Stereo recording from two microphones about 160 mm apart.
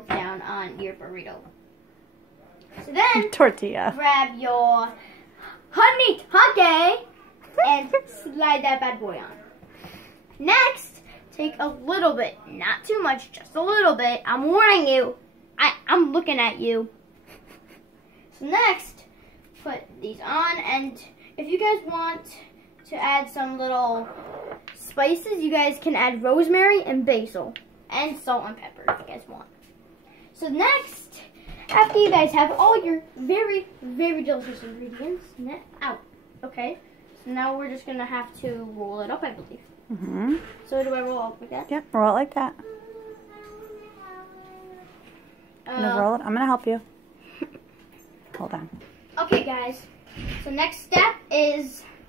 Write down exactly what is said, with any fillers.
down on your burrito. So then, tortilla. Grab your honey taque and slide that bad boy on. Next, take a little bit, not too much, just a little bit. I'm warning you. I, I'm looking at you. So next, put these on, and if you guys want to add some little spices, you guys can add rosemary and basil, and salt and pepper if you guys want. So next, after you guys have all your very, very delicious ingredients, out, okay? So now we're just gonna have to roll it up, I believe. Mm-hmm. So do I roll up like that? Yep, roll it like that. Uh, I'm gonna roll it. I'm gonna help you. Hold on. Okay, guys. So next step is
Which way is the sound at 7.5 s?
15° left (ahead or behind).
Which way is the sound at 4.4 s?
25° left (ahead or behind).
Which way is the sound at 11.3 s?
15° left (ahead or behind).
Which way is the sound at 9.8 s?
15° left (ahead or behind).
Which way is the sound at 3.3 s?
10° left (ahead or behind).